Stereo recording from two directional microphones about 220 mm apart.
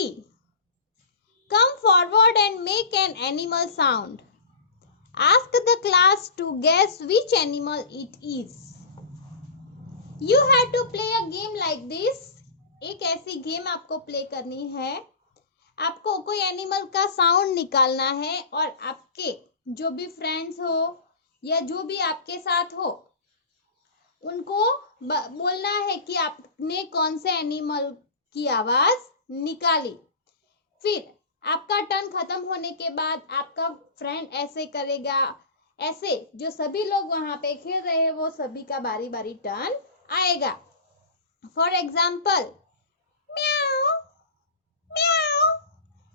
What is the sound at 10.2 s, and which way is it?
A child's voice, 45° left (ahead or behind).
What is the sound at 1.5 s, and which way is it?
A child's voice, 50° left (ahead or behind).